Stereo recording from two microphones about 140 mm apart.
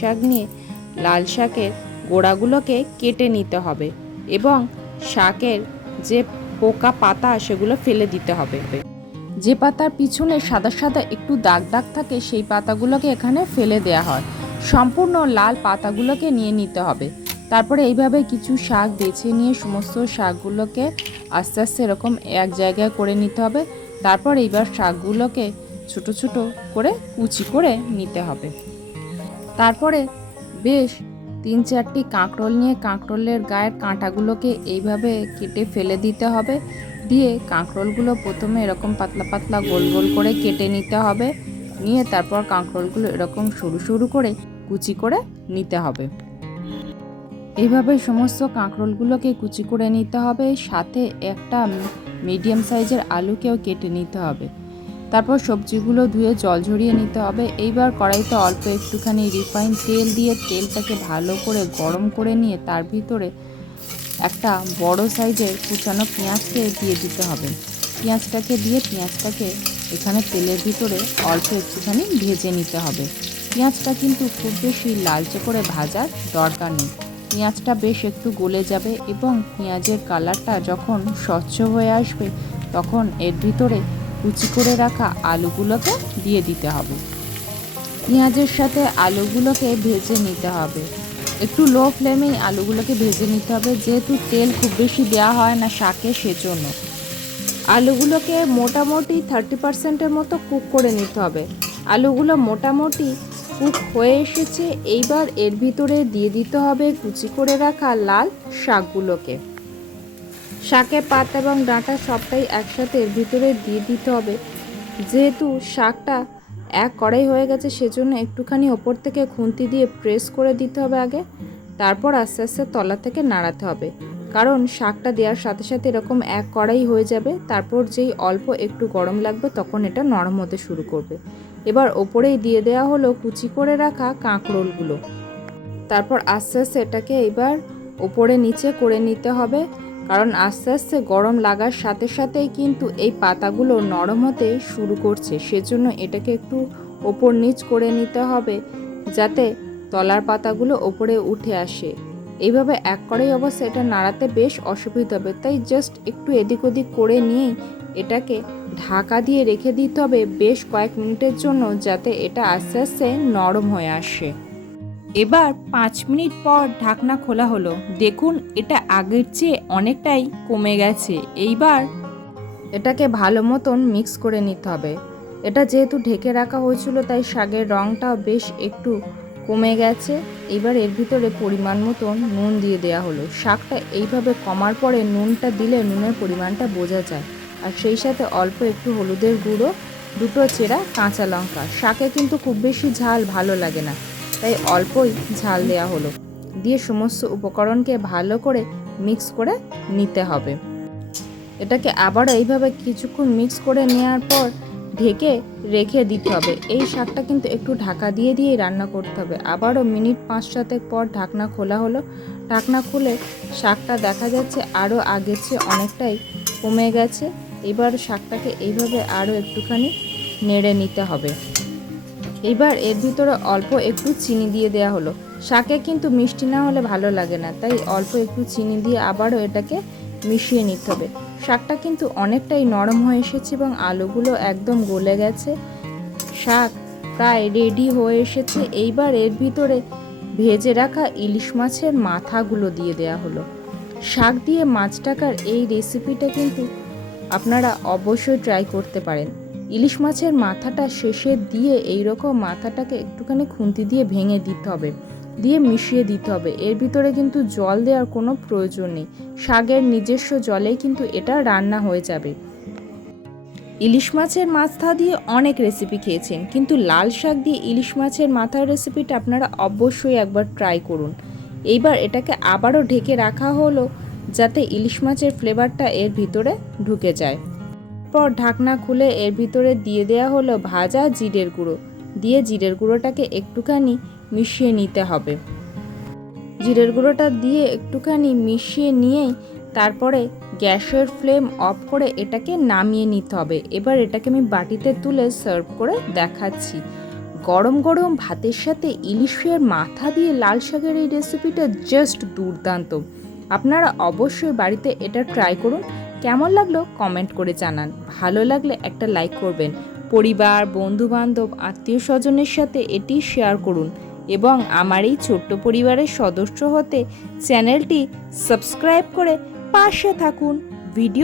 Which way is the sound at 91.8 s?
35° left (ahead or behind).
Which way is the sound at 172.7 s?
30° left (ahead or behind).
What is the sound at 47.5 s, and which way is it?
Speech, 35° left (ahead or behind).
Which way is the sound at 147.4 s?
30° left (ahead or behind).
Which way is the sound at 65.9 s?
20° left (ahead or behind).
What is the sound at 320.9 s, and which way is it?
Music, 55° left (ahead or behind).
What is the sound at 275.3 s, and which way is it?
Speech, 40° left (ahead or behind).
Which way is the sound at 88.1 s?
35° left (ahead or behind).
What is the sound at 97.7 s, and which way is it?
Speech, 45° left (ahead or behind).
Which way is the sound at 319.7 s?
65° left (ahead or behind).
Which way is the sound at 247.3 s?
30° left (ahead or behind).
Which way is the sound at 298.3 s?
30° left (ahead or behind).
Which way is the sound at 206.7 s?
30° left (ahead or behind).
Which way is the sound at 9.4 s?
35° left (ahead or behind).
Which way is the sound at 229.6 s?
30° left (ahead or behind).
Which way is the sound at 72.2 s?
35° left (ahead or behind).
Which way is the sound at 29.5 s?
35° left (ahead or behind).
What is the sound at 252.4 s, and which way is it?
Speech, 30° left (ahead or behind).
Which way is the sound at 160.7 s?
30° left (ahead or behind).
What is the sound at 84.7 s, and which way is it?
Speech, 35° left (ahead or behind).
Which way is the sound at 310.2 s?
55° left (ahead or behind).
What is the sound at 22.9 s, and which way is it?
A woman's voice, 30° left (ahead or behind).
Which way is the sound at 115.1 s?
30° left (ahead or behind).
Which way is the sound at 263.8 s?
50° left (ahead or behind).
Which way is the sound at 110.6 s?
35° left (ahead or behind).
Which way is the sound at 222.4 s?
35° left (ahead or behind).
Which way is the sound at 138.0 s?
35° left (ahead or behind).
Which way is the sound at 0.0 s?
60° left (ahead or behind).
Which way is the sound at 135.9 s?
35° left (ahead or behind).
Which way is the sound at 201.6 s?
30° left (ahead or behind).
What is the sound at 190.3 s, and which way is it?
Speech, 25° left (ahead or behind).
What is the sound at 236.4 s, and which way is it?
A woman's voice, 40° left (ahead or behind).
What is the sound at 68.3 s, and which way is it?
Speech, 35° left (ahead or behind).